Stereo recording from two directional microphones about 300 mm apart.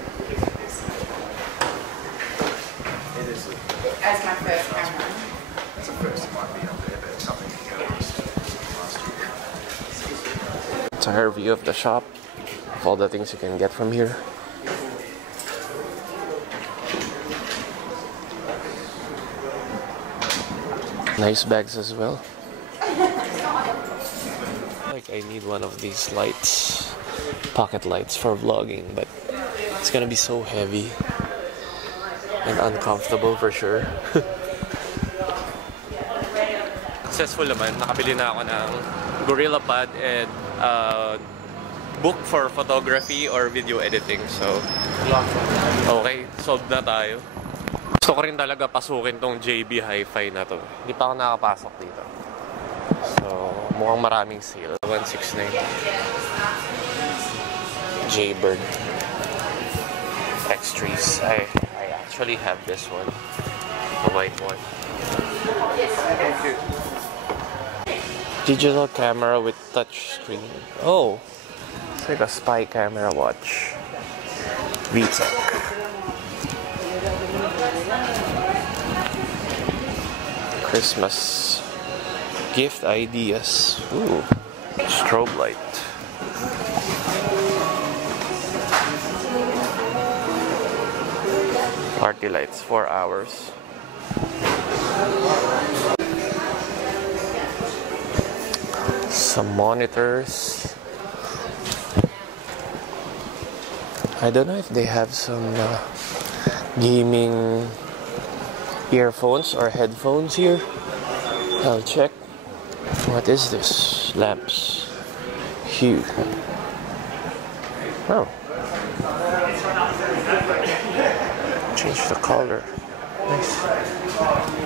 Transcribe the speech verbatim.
It is. A, As my first camera. It's a first, it might be up there, but it's something you can go last. It's a review of the shop, of all the things you can get from here. Nice bags as well. Like I need one of these lights, pocket lights for vlogging, but it's gonna be so heavy and uncomfortable for sure. Successful naman, nakabili na ako ng GorillaPod and uh, book for photography or video editing. So, okay, solved na tayo. Gusto ko rin talaga pasukin tong J B Hi-Fi na to. Hindi pa ako nakapasok dito. So, mukhang maraming sale. one sixty-nine. Jaybird. X-Trees. I, I actually have this one. The white one. Digital camera with touch screen. Oh! It's like a spy camera watch. VTech. Christmas gift ideas. Ooh, strobe light. Party lights, four hours. Some monitors. I don't know if they have some uh, gaming earphones or headphones here. I'll check. What is this? Lamps. Hue. Oh. Change the color. Nice.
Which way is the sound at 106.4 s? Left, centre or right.
Centre.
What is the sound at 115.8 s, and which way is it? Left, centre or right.
Speech, centre.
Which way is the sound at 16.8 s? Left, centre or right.
Centre.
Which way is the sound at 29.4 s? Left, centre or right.
Centre.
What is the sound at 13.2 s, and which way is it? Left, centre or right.
Speech, centre.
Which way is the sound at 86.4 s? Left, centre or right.
Centre.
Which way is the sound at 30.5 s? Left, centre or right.
Centre.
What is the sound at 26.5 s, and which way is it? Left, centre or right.
Speech, centre.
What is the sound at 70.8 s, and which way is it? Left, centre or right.
Speech, right.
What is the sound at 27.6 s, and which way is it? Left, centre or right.
Speech, centre.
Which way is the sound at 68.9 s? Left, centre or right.
Centre.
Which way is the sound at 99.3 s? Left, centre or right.
Centre.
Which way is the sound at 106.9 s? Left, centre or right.
Right.